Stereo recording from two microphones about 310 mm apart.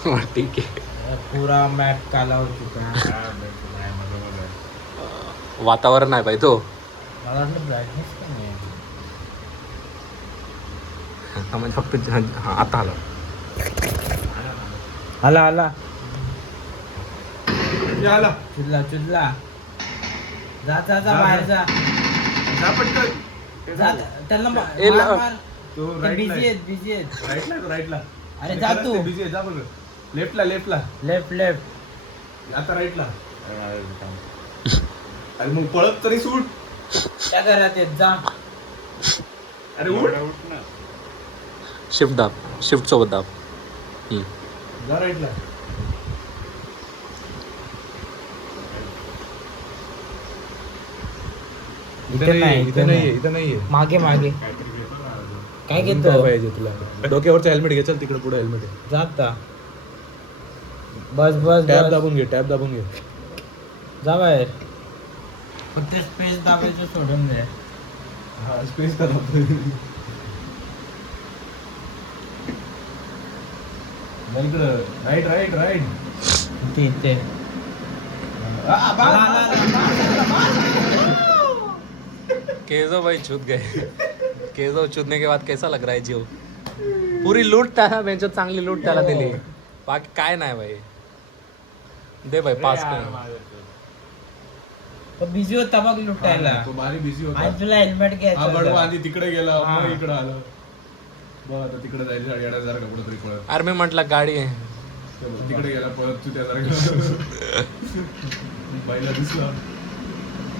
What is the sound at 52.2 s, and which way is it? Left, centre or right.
A man's voice, right.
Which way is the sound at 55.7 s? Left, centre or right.
Centre.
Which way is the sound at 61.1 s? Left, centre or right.
Centre.